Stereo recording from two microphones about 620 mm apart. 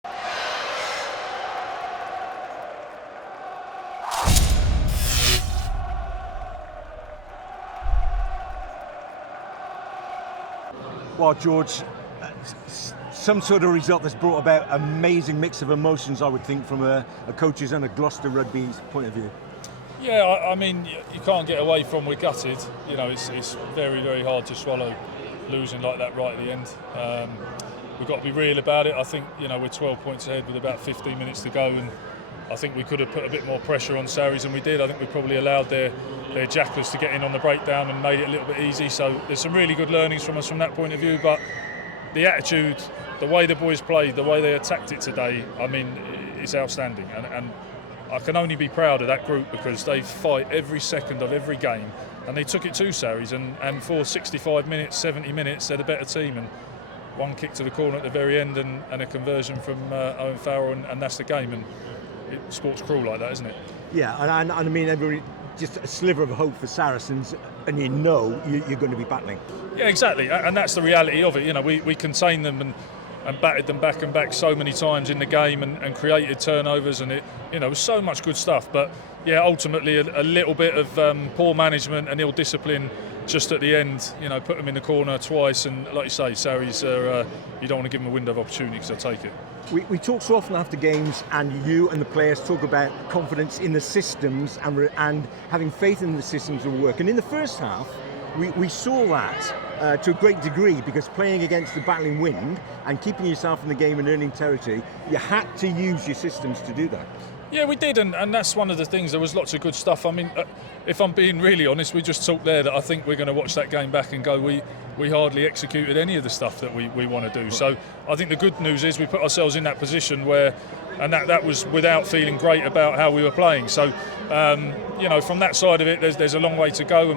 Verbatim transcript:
Well, George, some sort of result that's brought about an amazing mix of emotions, I would think, from a, a coach's and a Gloucester Rugby's point of view. Yeah, I, I mean, you can't get away from we're gutted. You know, it's, it's very, very hard to swallow losing like that right at the end. Um, we've got to be real about it. I think, you know, we're twelve points ahead with about fifteen minutes to go, and I think we could have put a bit more pressure on Sarries than we did. I think we probably allowed their, their jacklers to get in on the breakdown and made it a little bit easy. So there's some really good learnings from us from that point of view. But the attitude, the way the boys played, the way they attacked it today, I mean, it's outstanding. And, and I can only be proud of that group because they fight every second of every game. And they took it to Sarries. And, and for sixty-five minutes, seventy minutes, they're the better team. And one kick to the corner at the very end and, and a conversion from uh, Owen Farrell, and, and that's the game. And it, sport's cruel like that, isn't it? Yeah, and, and, and I mean, everybody, just a sliver of hope for Saracens, and you know you, you're going to be battling. Yeah, exactly, and that's the reality of it. You know, we, we contained them and, and batted them back and back so many times in the game, and, and created turnovers, and it, you know, was so much good stuff. But yeah, ultimately a, a little bit of um, poor management and ill discipline just at the end. You know, put them in the corner twice, and like you say, Sarries, uh, you don't want to give them a window of opportunity, because they'll take it. We, we talk so often after games, and you and the players talk about confidence in the systems and, re, and having faith in the systems will work. And in the first half, we, we saw that uh, to a great degree, because playing against the battling wind and keeping yourself in the game and earning territory, you had to use your systems to do that. Yeah, we did, and, and that's one of the things. There was lots of good stuff. I mean, uh, if I'm being really honest, we just talked there that I think we're going to watch that game back and go, we we hardly executed any of the stuff that we, we want to do. So I think the good news is we put ourselves in that position where, and that, that was without feeling great about how we were playing. So, um, you know, from that side of it, there's, there's a long way to go. And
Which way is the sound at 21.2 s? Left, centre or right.
Left.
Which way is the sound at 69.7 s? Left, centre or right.
Left.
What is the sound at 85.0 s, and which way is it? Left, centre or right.
Speech, left.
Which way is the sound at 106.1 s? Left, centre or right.
Centre.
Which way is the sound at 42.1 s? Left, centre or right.
Left.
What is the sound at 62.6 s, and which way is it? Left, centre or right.
Speech, left.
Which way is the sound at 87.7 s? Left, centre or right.
Left.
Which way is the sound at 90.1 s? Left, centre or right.
Centre.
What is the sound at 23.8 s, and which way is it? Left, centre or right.
Speech, left.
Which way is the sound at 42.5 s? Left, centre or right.
Left.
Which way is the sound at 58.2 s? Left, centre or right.
Left.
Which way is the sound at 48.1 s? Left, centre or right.
Left.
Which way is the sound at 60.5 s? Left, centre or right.
Left.